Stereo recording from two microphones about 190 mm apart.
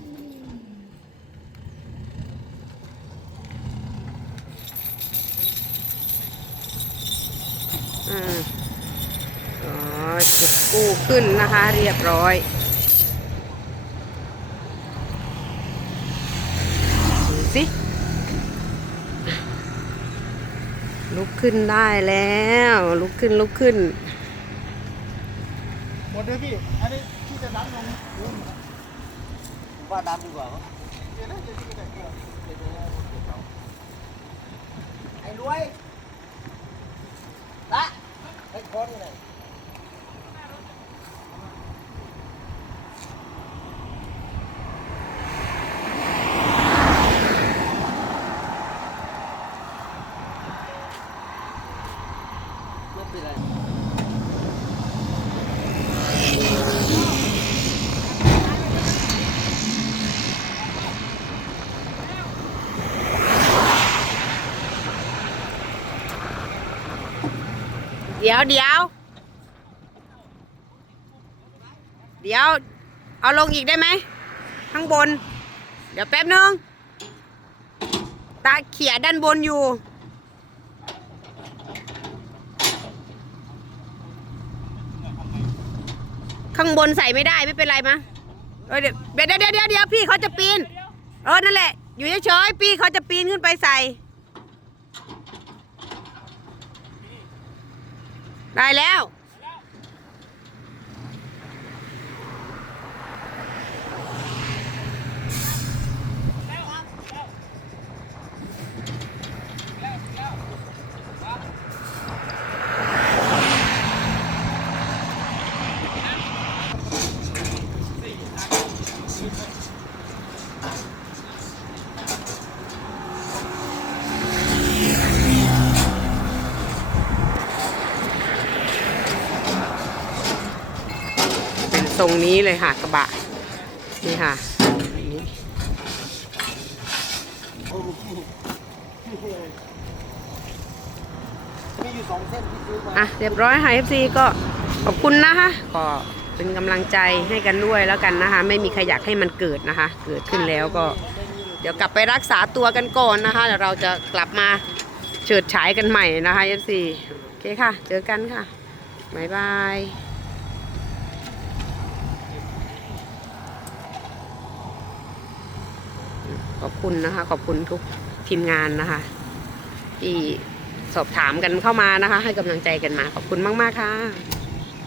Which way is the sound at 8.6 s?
70° left (ahead or behind).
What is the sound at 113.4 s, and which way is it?
Vehicle, 45° left (ahead or behind).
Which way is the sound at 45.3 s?
55° left (ahead or behind).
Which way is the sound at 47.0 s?
55° right (ahead or behind).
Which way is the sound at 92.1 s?
5° right (ahead or behind).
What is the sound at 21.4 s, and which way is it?
Speech, 5° right (ahead or behind).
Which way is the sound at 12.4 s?
55° left (ahead or behind).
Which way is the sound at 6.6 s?
70° left (ahead or behind).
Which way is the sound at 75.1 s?
35° left (ahead or behind).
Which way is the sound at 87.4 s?
10° right (ahead or behind).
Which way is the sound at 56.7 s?
30° left (ahead or behind).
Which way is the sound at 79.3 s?
15° left (ahead or behind).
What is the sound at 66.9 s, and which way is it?
Vehicle, 65° left (ahead or behind).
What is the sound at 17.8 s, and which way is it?
Vehicle, 55° right (ahead or behind).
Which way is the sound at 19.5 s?
65° right (ahead or behind).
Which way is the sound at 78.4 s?
10° left (ahead or behind).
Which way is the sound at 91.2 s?
10° left (ahead or behind).